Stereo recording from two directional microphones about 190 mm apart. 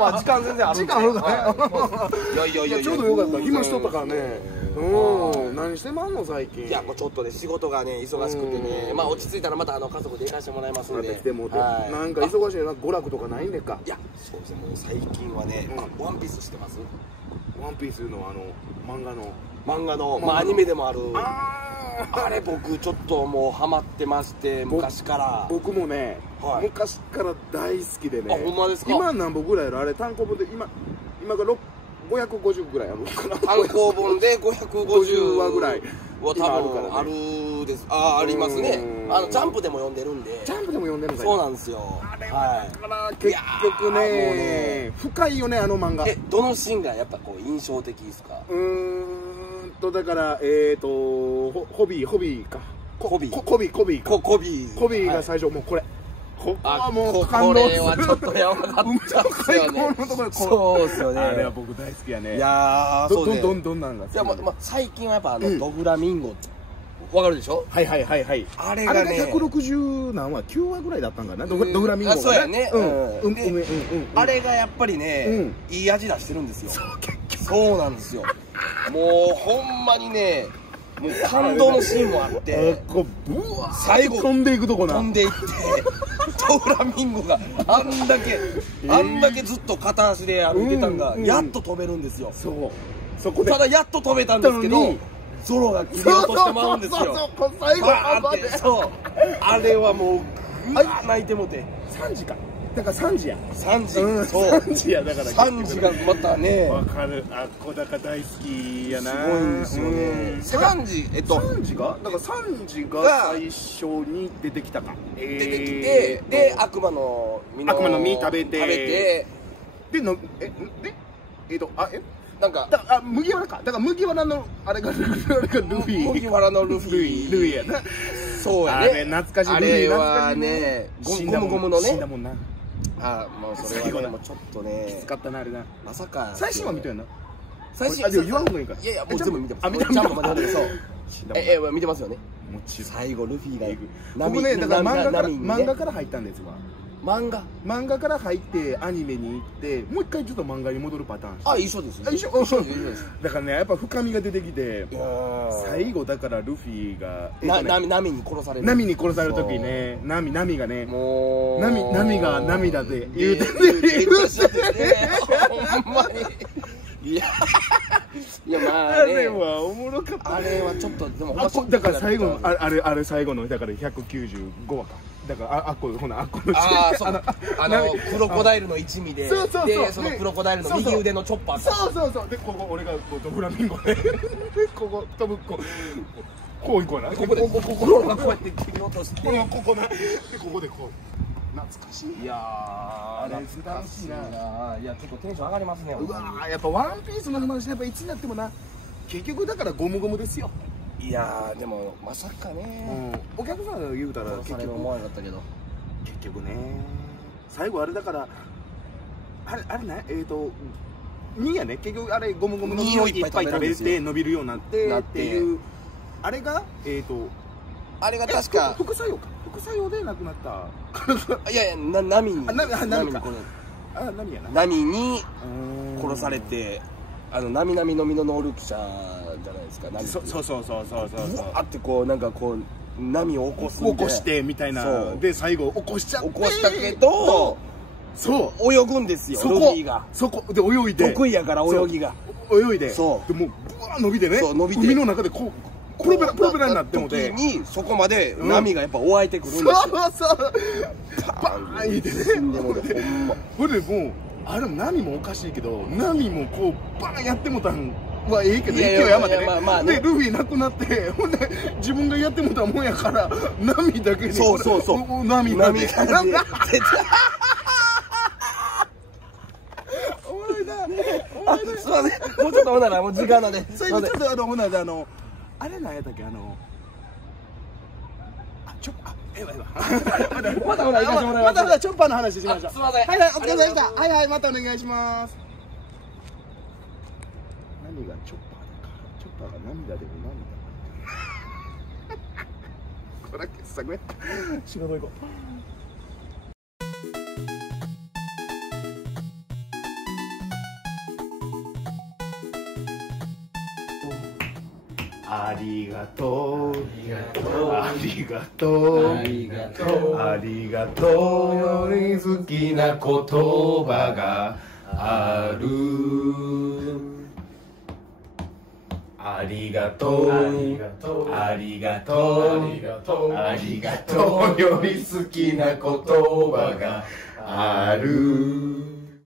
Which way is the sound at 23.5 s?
15° right (ahead or behind).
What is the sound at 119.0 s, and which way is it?
Speech, 15° right (ahead or behind).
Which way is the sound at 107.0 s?
10° left (ahead or behind).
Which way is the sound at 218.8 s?
10° left (ahead or behind).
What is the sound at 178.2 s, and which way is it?
Speech, 20° right (ahead or behind).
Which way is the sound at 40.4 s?
5° left (ahead or behind).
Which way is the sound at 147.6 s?
5° left (ahead or behind).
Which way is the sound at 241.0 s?
10° right (ahead or behind).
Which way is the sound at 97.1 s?
10° left (ahead or behind).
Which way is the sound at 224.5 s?
10° right (ahead or behind).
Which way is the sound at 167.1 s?
20° right (ahead or behind).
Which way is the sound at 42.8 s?
10° left (ahead or behind).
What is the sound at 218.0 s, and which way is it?
A man's voice, 15° right (ahead or behind).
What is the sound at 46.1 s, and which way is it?
Speech, 15° right (ahead or behind).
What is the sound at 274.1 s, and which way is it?
Speech, 10° left (ahead or behind).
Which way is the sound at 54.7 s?
10° left (ahead or behind).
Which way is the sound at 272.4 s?
10° right (ahead or behind).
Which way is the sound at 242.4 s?
10° left (ahead or behind).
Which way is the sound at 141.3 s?
20° right (ahead or behind).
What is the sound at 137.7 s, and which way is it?
Speech, 15° right (ahead or behind).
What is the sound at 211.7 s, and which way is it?
A man's voice, 5° left (ahead or behind).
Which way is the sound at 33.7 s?
15° right (ahead or behind).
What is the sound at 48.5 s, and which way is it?
Speech, 10° left (ahead or behind).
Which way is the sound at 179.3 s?
10° left (ahead or behind).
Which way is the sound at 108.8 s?
5° left (ahead or behind).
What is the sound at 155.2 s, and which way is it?
Mantra, 50° right (ahead or behind).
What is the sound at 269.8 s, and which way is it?
Vehicle, 10° left (ahead or behind).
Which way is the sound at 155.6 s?
10° left (ahead or behind).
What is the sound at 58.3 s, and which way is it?
Speech, 10° right (ahead or behind).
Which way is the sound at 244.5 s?
15° right (ahead or behind).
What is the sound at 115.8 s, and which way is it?
Speech, 20° right (ahead or behind).